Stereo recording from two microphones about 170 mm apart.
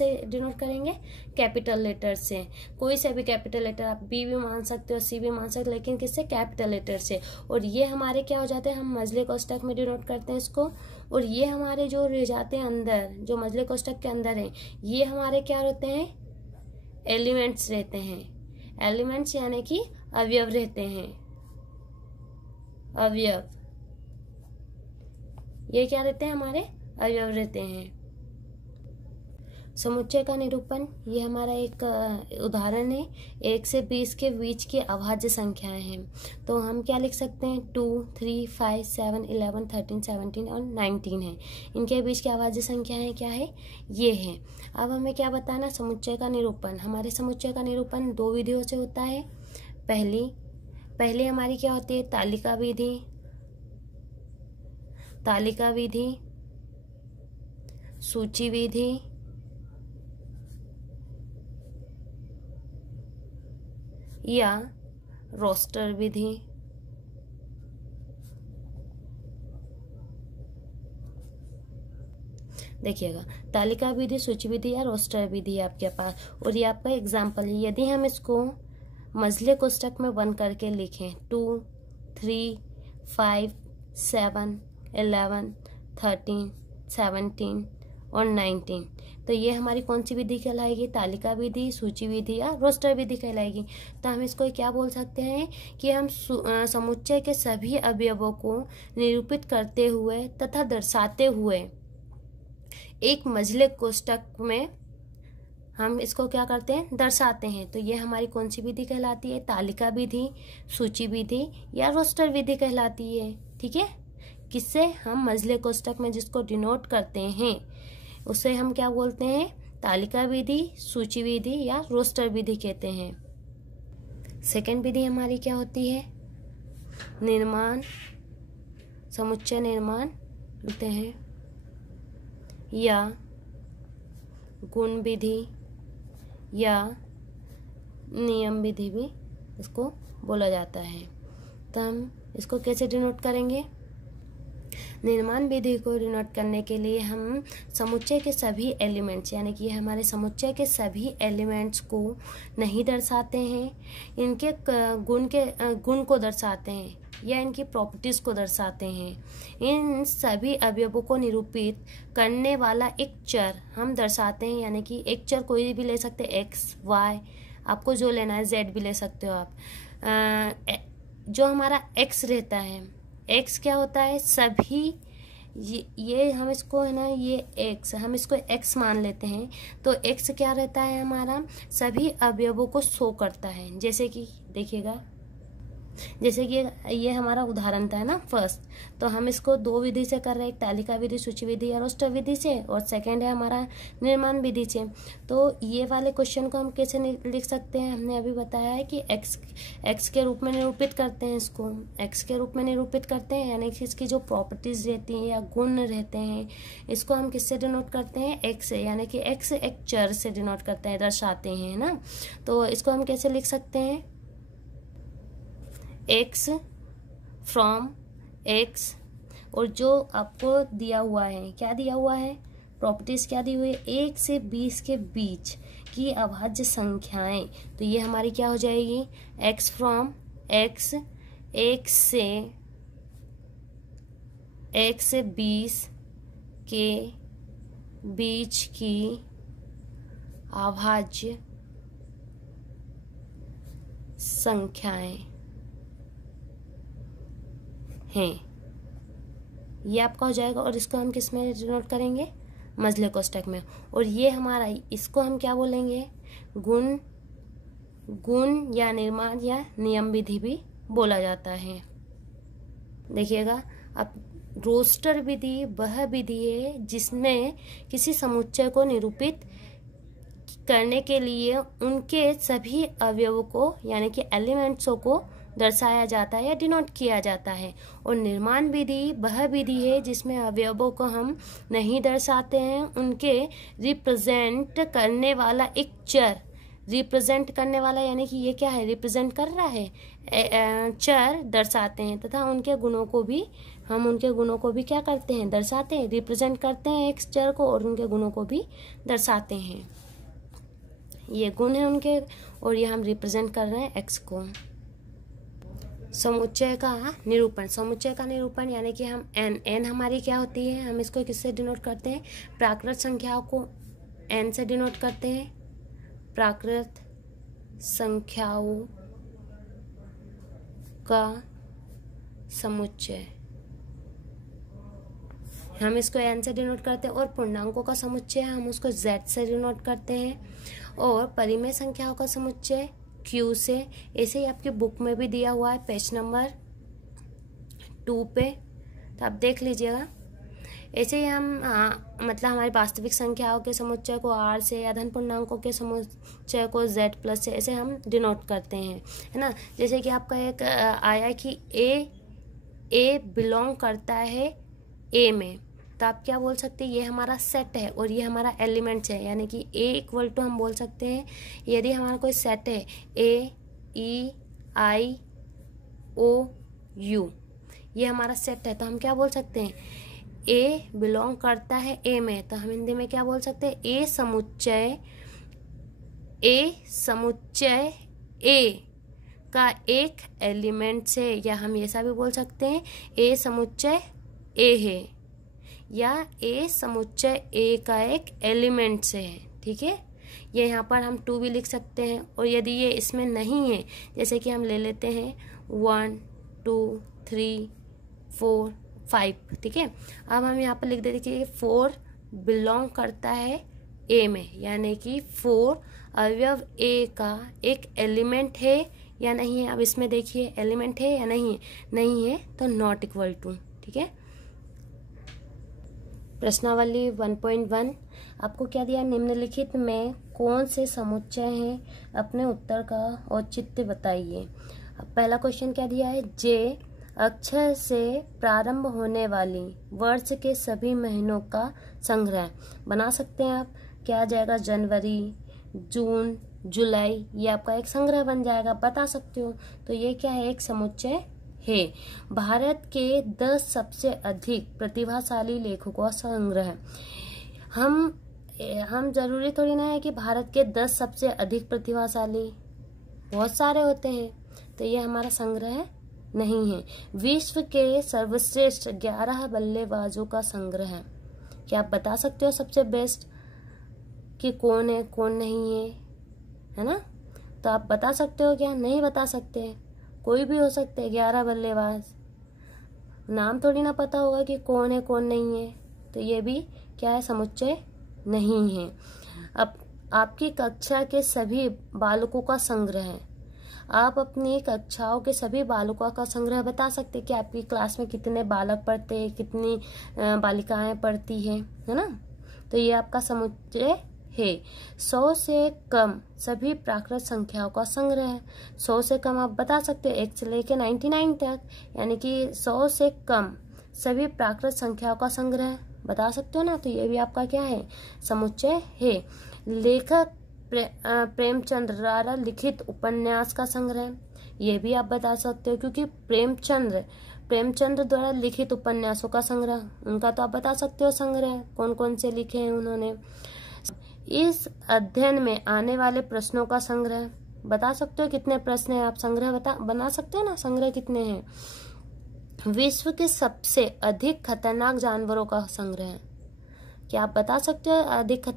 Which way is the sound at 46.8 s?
40° right (ahead or behind).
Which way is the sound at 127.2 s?
50° right (ahead or behind).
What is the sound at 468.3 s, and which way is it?
A woman's voice, 25° right (ahead or behind).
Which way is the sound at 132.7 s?
40° right (ahead or behind).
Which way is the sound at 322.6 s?
60° right (ahead or behind).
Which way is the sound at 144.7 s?
45° right (ahead or behind).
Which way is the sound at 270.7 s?
45° right (ahead or behind).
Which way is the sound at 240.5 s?
45° right (ahead or behind).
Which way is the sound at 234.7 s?
45° right (ahead or behind).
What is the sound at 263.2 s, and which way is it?
A woman's voice, 50° right (ahead or behind).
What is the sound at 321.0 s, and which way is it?
A woman's voice, 60° right (ahead or behind).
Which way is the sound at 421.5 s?
30° right (ahead or behind).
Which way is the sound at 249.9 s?
40° right (ahead or behind).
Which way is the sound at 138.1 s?
35° right (ahead or behind).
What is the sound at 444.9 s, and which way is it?
A woman's voice, 25° right (ahead or behind).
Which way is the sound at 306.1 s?
40° right (ahead or behind).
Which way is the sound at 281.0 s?
45° right (ahead or behind).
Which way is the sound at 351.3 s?
50° right (ahead or behind).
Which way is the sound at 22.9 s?
35° right (ahead or behind).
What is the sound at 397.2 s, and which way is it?
A woman's voice, 65° right (ahead or behind).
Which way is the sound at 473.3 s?
25° right (ahead or behind).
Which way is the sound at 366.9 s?
60° right (ahead or behind).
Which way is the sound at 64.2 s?
45° right (ahead or behind).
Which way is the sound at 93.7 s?
45° right (ahead or behind).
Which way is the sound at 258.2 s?
40° right (ahead or behind).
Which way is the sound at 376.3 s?
55° right (ahead or behind).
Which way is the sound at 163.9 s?
45° right (ahead or behind).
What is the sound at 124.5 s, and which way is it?
A woman's voice, 50° right (ahead or behind).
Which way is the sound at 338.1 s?
60° right (ahead or behind).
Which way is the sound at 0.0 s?
35° right (ahead or behind).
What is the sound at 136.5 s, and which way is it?
A woman's voice, 45° right (ahead or behind).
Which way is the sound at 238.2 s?
45° right (ahead or behind).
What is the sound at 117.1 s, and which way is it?
A woman's voice, 45° right (ahead or behind).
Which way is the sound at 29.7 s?
35° right (ahead or behind).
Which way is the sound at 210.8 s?
45° right (ahead or behind).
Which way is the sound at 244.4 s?
40° right (ahead or behind).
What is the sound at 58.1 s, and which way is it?
Speech, 45° right (ahead or behind).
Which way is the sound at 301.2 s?
40° right (ahead or behind).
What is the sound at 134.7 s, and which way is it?
A woman's voice, 40° right (ahead or behind).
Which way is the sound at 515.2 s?
25° right (ahead or behind).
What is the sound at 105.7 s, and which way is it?
A woman's voice, 50° right (ahead or behind).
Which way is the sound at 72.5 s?
45° right (ahead or behind).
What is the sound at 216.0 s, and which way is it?
A woman's voice, 40° right (ahead or behind).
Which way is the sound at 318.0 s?
55° right (ahead or behind).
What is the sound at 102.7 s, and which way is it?
A woman's voice, 45° right (ahead or behind).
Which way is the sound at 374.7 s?
60° right (ahead or behind).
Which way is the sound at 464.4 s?
25° right (ahead or behind).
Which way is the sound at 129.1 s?
45° right (ahead or behind).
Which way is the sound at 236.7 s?
45° right (ahead or behind).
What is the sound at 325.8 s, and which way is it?
A woman's voice, 60° right (ahead or behind).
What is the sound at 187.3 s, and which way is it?
A woman's voice, 40° right (ahead or behind).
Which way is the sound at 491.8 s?
25° right (ahead or behind).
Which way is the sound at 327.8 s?
55° right (ahead or behind).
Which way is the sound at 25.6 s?
35° right (ahead or behind).